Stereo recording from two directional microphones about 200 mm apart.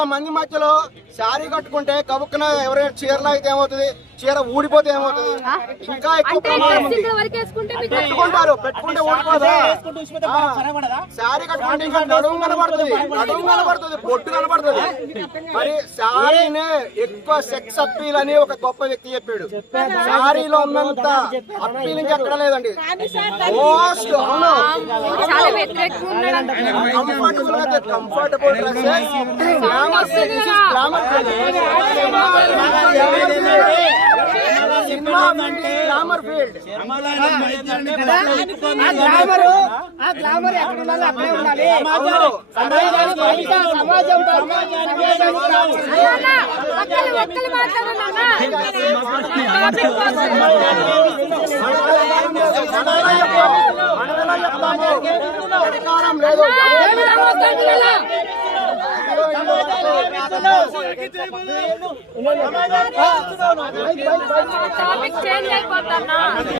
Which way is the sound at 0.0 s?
5° right (ahead or behind).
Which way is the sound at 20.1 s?
5° right (ahead or behind).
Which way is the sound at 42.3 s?
30° right (ahead or behind).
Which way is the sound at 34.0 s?
45° left (ahead or behind).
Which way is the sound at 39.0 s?
40° right (ahead or behind).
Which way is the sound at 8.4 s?
Centre (ahead or behind).